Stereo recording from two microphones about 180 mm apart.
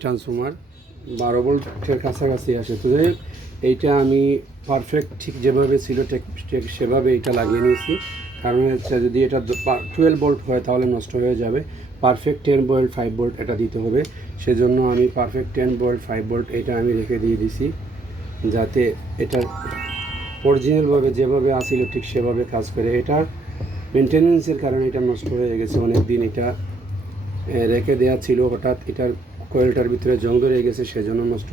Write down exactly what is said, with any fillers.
Transformer বারো ভোল্টের কাছাকাছি আসে। তো এইটা আমি পারফেক্ট ঠিক যেভাবে ছিল ঠিক সেভাবে এটা লাগিয়ে নিয়েছি। কারণ হচ্ছে যদি এটা টুয়েলভ ভোল্ট হয় তাহলে নষ্ট হয়ে যাবে, perfect ten volt five volt এটা দিতে হবে। সেজন্য আমি perfect ten volt five volt এটা আমি রেখে দিয়ে দিছি, যাতে এটা অরিজিনালভাবে যেভাবে আসিল ঠিক সেভাবে কাজ করে। এটা মেনটেন্যান্সের কারণে এটা নষ্ট হয়ে গেছে, অনেক দিন এটা রেখে দেওয়া ছিল, হঠাৎ এটার কয়েলটার ভিতরে জং ধরে গেছে, সেজন্য নষ্ট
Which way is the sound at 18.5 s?
45° right (ahead or behind).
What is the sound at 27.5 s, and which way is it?
Speech, 50° right (ahead or behind).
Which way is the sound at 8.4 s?
40° right (ahead or behind).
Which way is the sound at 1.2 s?
45° right (ahead or behind).